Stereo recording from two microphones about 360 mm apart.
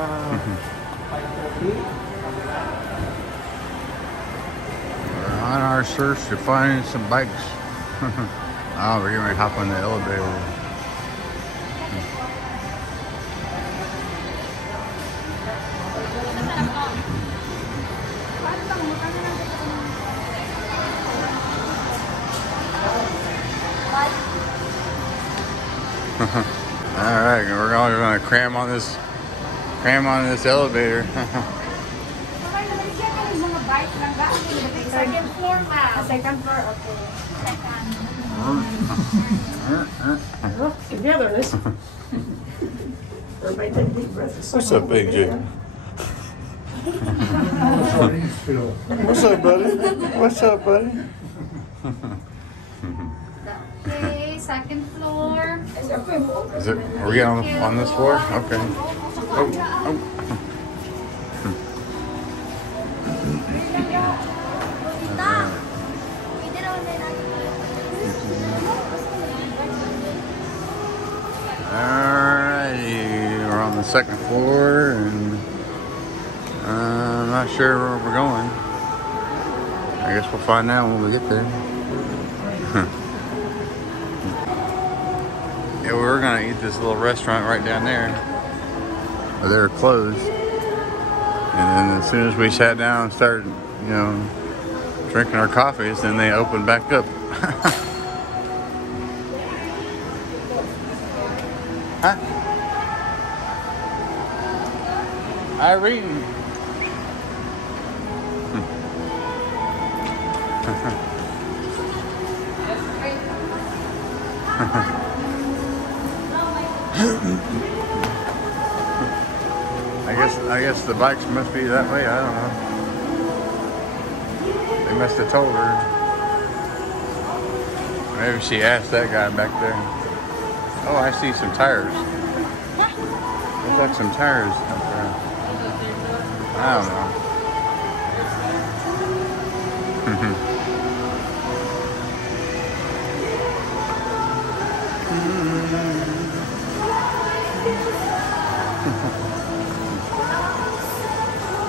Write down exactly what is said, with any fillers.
We're on our search to find some bikes. Oh, we're going to hop on the elevator. All right, we're all going to cram on this, cram on this elevator. Second floor, ma'am. Second floor, okay. Together, let's. Everybody take deep breaths. What's up, Big J? What's up, buddy? What's up, buddy? Okay, second floor. Is it? Are we on, on this floor? Okay. Oh, oh. Alrighty, we're on the second floor, and uh, I'm not sure where we're going. I guess we'll find out when we get there. Yeah, we were gonna eat this little restaurant right down there, but they were closed. And then as soon as we sat down and started, you know, drinking our coffees, then they opened back up. Huh? Irene. I guess I guess the bikes must be that way. I don't know. They must have told her. Maybe she asked that guy back there. Oh, I see some tires. Looks like some tires up there. I don't know.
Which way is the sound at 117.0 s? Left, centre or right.
Centre.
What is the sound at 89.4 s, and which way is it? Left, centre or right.
Speech, centre.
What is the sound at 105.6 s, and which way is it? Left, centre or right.
Speech, centre.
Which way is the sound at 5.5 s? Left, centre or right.
Centre.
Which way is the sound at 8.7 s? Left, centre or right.
Centre.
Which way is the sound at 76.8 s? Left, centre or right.
Centre.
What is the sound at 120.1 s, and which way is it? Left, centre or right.
Speech, centre.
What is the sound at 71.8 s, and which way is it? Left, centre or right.
Cattle, centre.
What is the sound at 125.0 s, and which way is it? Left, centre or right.
Speech, centre.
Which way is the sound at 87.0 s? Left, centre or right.
Centre.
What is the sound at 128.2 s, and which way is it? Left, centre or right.
Speech, centre.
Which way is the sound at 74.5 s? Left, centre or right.
Centre.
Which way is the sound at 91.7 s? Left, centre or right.
Centre.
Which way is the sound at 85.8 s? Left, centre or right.
Centre.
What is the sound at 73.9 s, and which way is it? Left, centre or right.
Speech, centre.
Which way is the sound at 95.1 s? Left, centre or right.
Centre.